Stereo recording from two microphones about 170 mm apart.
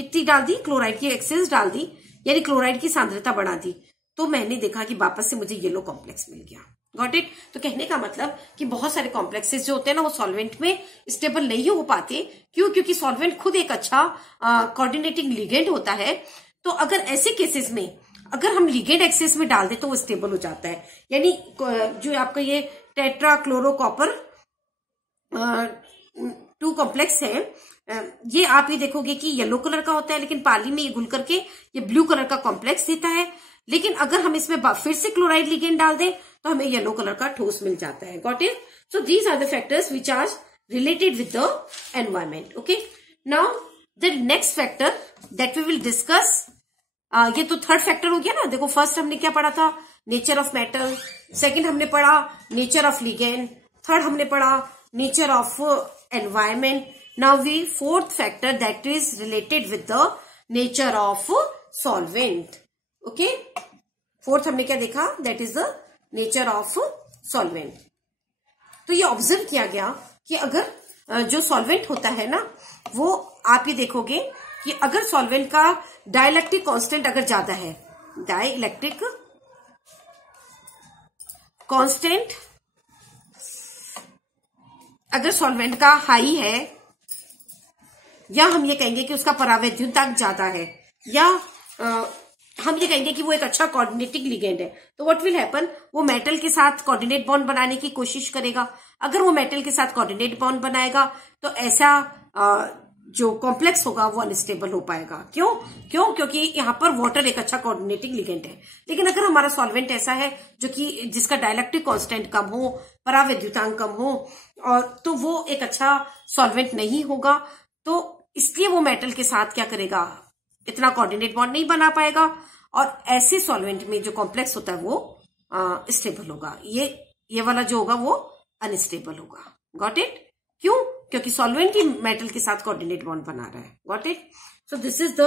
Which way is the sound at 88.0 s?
Centre (ahead or behind).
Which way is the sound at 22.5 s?
Centre (ahead or behind).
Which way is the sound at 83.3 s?
15° right (ahead or behind).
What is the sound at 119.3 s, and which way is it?
A woman's voice, 15° right (ahead or behind).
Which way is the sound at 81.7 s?
10° right (ahead or behind).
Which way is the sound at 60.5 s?
Centre (ahead or behind).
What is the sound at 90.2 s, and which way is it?
A woman's voice, 15° right (ahead or behind).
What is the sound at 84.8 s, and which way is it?
A woman's voice, 5° right (ahead or behind).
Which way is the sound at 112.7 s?
15° right (ahead or behind).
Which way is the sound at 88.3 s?
15° right (ahead or behind).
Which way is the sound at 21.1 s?
Centre (ahead or behind).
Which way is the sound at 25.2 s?
10° right (ahead or behind).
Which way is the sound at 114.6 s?
5° right (ahead or behind).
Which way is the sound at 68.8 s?
20° right (ahead or behind).